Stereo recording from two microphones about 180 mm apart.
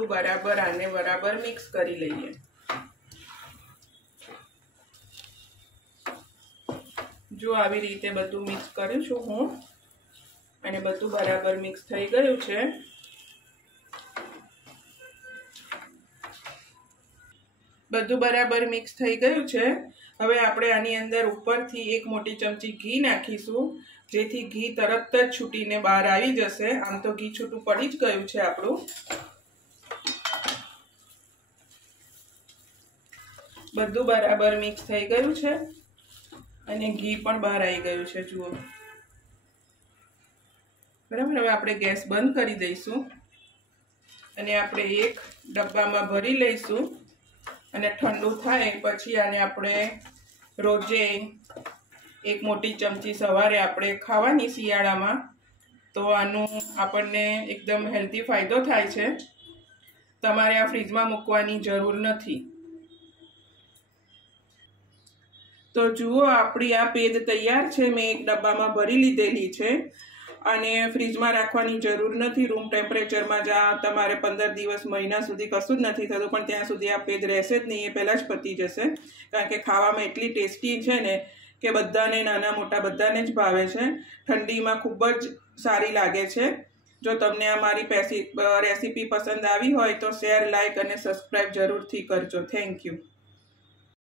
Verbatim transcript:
बराबर आने बराबर मिक्स करी लईए। जो आवी रीते बधु मिक्स करूं छुं हूँ अने बधु बराबर मिक्स थई गयुं छे। बधु बराबर मिक्स थई गयुं छे। हवे आपणे आनी अंदर उपरथी एक मोटी चमची घी नाखीशुं जेथी घी तरत ज छूटीने बहार आवी जशे। आम तो घी छूटुं पड़ी ज गयुं छे आपणुं। बधु बराबर मिक्स थई गयुं छे अने घी पण बहार आई गयुं छे। जुओ बराबर। हवे आपणे गैस बंद करी दईशुं अने आपणे एक डब्बामां भरी लईशुं अने ठंडू थाय पछी आने आपणे रोजे एक मोटी चमची सवारे आपणे खावानी शियाळामां तो आनु आपणने एकदम हेल्थी फायदो थाय छे। तमारे आ फ्रीजमां मूकवानी जरूर नथी। तो जुओ आपणी आ पेद तैयार छे। मैं एक डब्बामां भरी लीधेली छे अने फ्रीजमां राखवानी जरूर नहीं। रूम टेम्परेचर में जा तमारे पंदर दिवस महीना सुधी कशुं ज नथी थतुं पण त्यां सुधी आ पेद रहेशे ज नहीं। ए पहेला ज पती जशे कारण के खावामां एटली टेस्टी छे ने के बधाने नाना मोटा बधाने ज भावे छे। ठंडीमां खूब ज सारी लागे छे। जो तमने आ मारी रेसिपी पसंद आवी होय तो शेर लाइक अने सब्सक्राइब जरूर थी करजो। Thank you.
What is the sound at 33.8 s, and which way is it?
A man's voice, 40° right (ahead or behind).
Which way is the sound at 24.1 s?
45° right (ahead or behind).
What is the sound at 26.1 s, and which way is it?
A man's voice, 45° right (ahead or behind).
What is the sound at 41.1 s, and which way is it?
Speech, 45° right (ahead or behind).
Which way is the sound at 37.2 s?
35° right (ahead or behind).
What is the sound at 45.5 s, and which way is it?
A man's voice, 40° right (ahead or behind).